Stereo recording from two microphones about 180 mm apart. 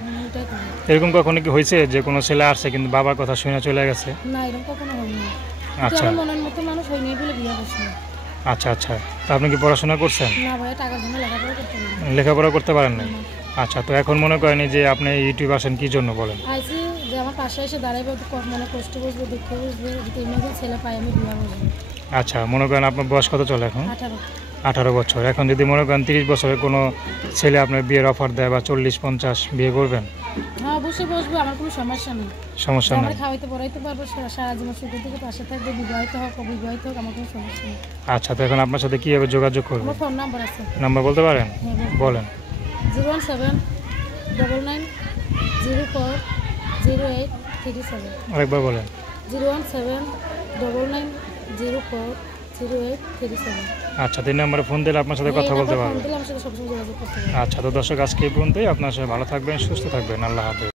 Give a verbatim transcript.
এরকম কখনো কি হয়েছে যে কোনো ছেলে আসছে কিন্তু বাবার কথা শুনে চলে গেছে? না, এরকম কখনো হয়নি। আচ্ছা, মনের মতো মানুষ হয়নি বলে বিয়ে করছি। আচ্ছা আচ্ছা, তো আপনি কি পড়াশোনা করছেন? না ভাই, টাকার জন্য লেখাপড়া করতে পারেন না। লেখাপড়া করতে পারেন না? আচ্ছা, তো এখন মনে করেন যে আপনি ইউটিউব আসেন কি জন্য বলেন? আইছি যে আমার পাশে এসে দাঁড়াইবে, মানে কষ্ট বুঝবে, দুঃখ বুঝবে, যদি ইমার্জেন্সি ছেলে পাই আমি বিয়ে করব। আচ্ছা, মনে করেন আপনার বয়স কত চলে এখন? আঠারো। আঠারো বছর। এখন যদি মনে করেন তিরিশ বছরের কোনো ছেলে আপনার বিয়ের অফার দেয় বা চল্লিশ পঞ্চাশ, বিয়ে করবেন? হ্যাঁ, অবশ্যই বসবো, আমার কোনো সমস্যা নেই। সমস্যা নেই, খাওয়াইতে পড়াইতে পারবো, সারা জীবন সুখে থেকে পাশে থাকবে, বিবাহিত হোক অবিবাহিত হোক, আমার কোনো সমস্যা নেই। আচ্ছা, তো এখন আপনার সাথে কীভাবে যোগাযোগ করবো? আমার ফোন নাম্বার আছে। নাম্বার বলতে পারেন? বলেন। Zero one seven double nine zero four zero eight three seven. আরেকবার বলেন। Zero one seven double nine zero four zero eight three seven. আচ্ছা, তিন নম্বরে ফোন দিলে আপনার সাথে কথা বলতে পারবেন। আচ্ছা, তো দর্শক আজকে এই পর্যন্তই। আপনার সাথে ভালো থাকবেন, সুস্থ থাকবেন। আল্লাহ হাফেজ।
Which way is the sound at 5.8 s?
5° left (ahead or behind).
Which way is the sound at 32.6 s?
10° left (ahead or behind).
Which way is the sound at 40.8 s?
5° left (ahead or behind).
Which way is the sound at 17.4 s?
30° left (ahead or behind).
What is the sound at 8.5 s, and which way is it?
Speech, 10° left (ahead or behind).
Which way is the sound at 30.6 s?
30° left (ahead or behind).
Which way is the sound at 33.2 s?
30° left (ahead or behind).